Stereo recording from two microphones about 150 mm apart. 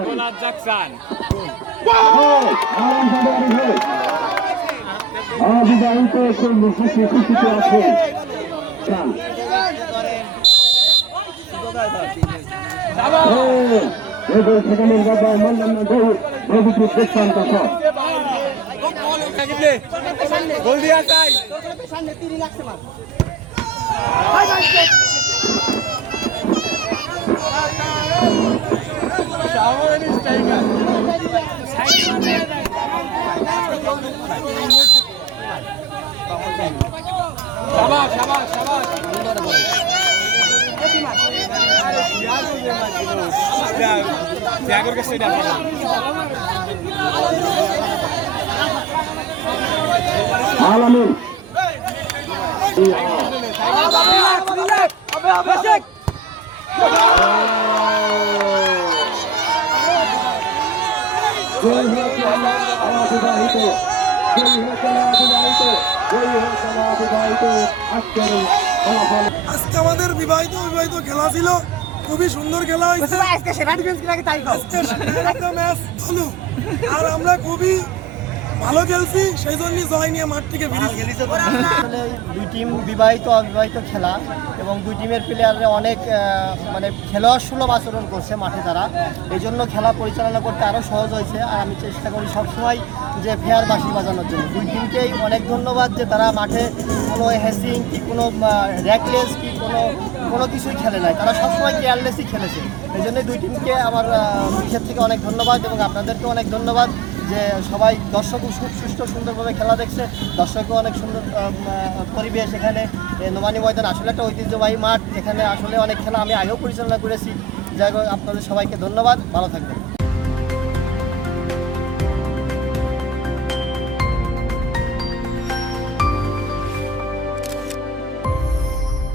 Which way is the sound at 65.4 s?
5° left (ahead or behind).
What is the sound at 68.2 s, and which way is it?
Speech, 45° right (ahead or behind).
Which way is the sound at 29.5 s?
60° right (ahead or behind).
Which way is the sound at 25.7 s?
70° right (ahead or behind).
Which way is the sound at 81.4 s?
40° right (ahead or behind).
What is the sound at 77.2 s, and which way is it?
Speech, 45° right (ahead or behind).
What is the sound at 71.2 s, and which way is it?
Speech, centre (ahead or behind).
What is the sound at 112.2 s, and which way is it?
Speech, 10° right (ahead or behind).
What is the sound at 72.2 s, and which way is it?
Speech, 35° right (ahead or behind).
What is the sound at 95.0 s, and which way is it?
Speech, 15° right (ahead or behind).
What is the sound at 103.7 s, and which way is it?
Speech, 10° right (ahead or behind).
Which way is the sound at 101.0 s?
15° right (ahead or behind).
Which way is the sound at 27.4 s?
75° right (ahead or behind).